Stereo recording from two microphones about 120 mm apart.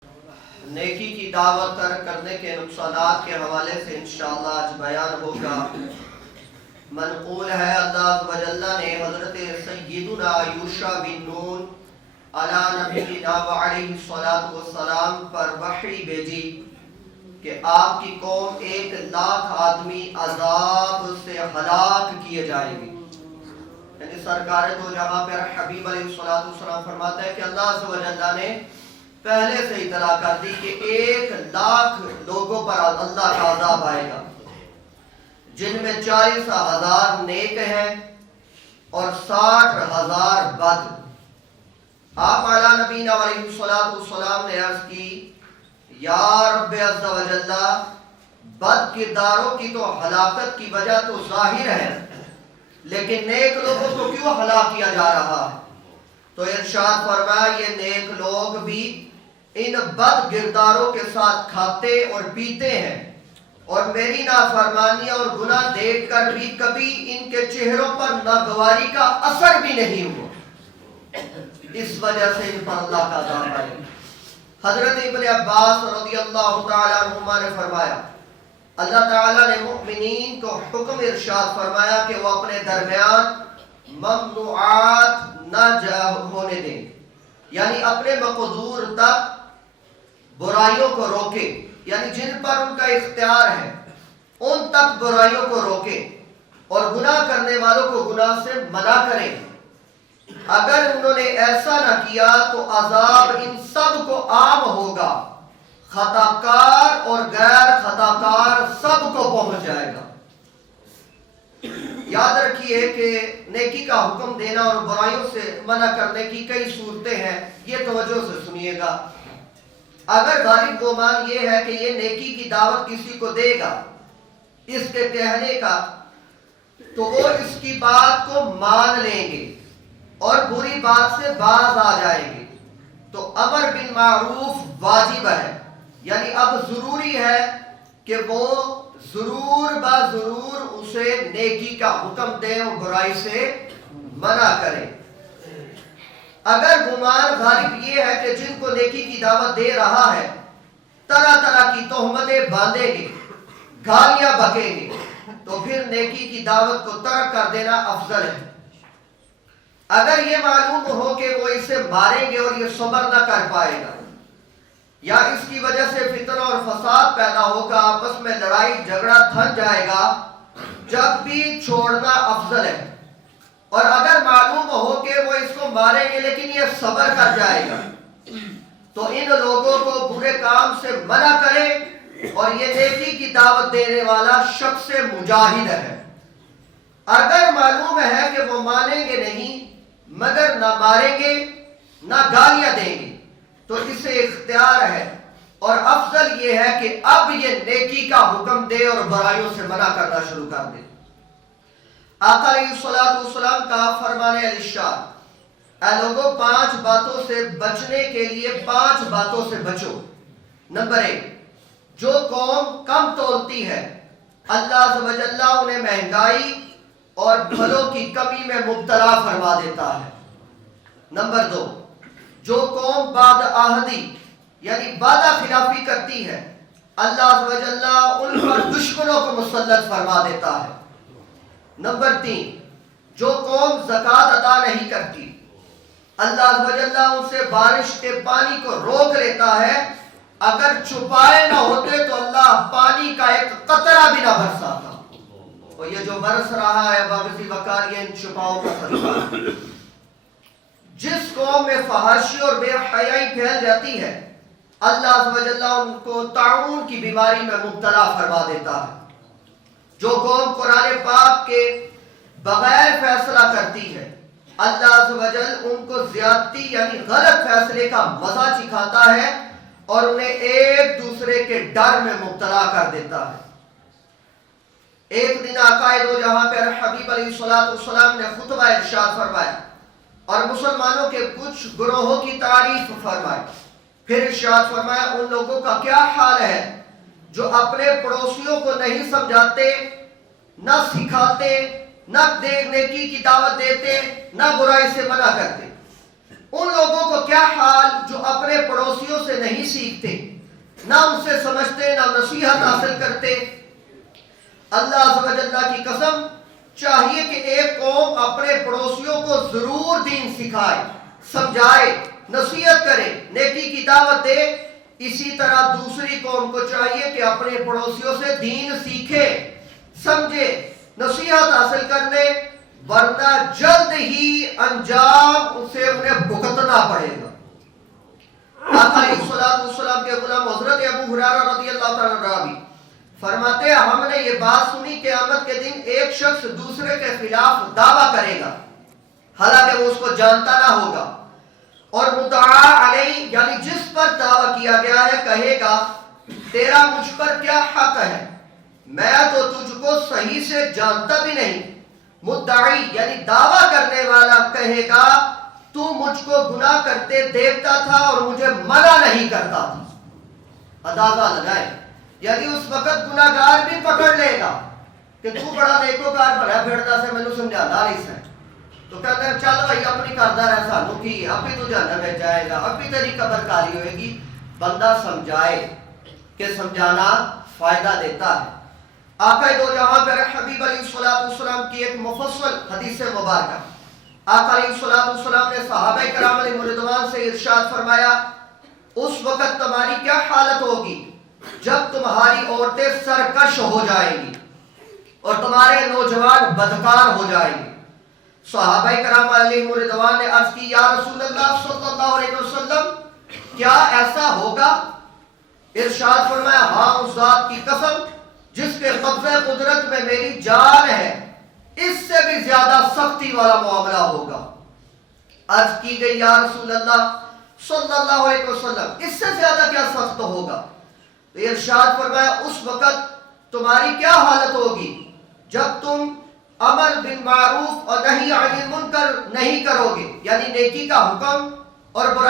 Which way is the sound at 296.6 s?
60° left (ahead or behind).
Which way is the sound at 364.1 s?
60° left (ahead or behind).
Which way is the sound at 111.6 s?
50° left (ahead or behind).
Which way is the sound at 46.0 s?
65° left (ahead or behind).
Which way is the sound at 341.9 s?
60° left (ahead or behind).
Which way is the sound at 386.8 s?
60° left (ahead or behind).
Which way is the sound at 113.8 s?
60° left (ahead or behind).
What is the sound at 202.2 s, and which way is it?
A man's voice, 60° left (ahead or behind).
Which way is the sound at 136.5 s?
55° left (ahead or behind).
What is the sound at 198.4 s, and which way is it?
A man's voice, 40° left (ahead or behind).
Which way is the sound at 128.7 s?
60° left (ahead or behind).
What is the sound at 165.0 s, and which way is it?
A man's voice, 60° left (ahead or behind).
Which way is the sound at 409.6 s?
60° left (ahead or behind).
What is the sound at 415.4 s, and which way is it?
A woman's voice, 60° left (ahead or behind).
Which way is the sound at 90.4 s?
60° left (ahead or behind).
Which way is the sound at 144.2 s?
60° left (ahead or behind).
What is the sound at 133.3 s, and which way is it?
A man's voice, 60° left (ahead or behind).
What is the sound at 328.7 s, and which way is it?
Speech, 60° left (ahead or behind).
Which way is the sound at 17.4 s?
45° left (ahead or behind).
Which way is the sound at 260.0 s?
60° left (ahead or behind).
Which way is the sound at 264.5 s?
60° left (ahead or behind).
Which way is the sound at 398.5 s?
60° left (ahead or behind).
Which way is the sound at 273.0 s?
35° left (ahead or behind).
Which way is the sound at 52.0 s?
40° left (ahead or behind).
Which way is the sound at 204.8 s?
60° left (ahead or behind).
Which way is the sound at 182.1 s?
45° left (ahead or behind).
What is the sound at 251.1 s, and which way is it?
Speech, 60° left (ahead or behind).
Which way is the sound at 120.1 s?
60° left (ahead or behind).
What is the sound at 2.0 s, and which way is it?
Speech, 45° left (ahead or behind).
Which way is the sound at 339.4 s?
65° left (ahead or behind).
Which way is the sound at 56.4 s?
60° left (ahead or behind).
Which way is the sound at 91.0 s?
60° left (ahead or behind).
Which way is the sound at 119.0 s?
40° left (ahead or behind).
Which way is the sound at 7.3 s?
55° left (ahead or behind).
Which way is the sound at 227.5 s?
60° left (ahead or behind).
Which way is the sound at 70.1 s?
40° left (ahead or behind).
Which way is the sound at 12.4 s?
60° left (ahead or behind).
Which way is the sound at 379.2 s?
60° left (ahead or behind).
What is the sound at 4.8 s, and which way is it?
Speech, 50° left (ahead or behind).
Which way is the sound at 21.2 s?
50° left (ahead or behind).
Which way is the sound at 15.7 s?
45° left (ahead or behind).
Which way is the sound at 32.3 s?
60° left (ahead or behind).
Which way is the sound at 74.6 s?
60° left (ahead or behind).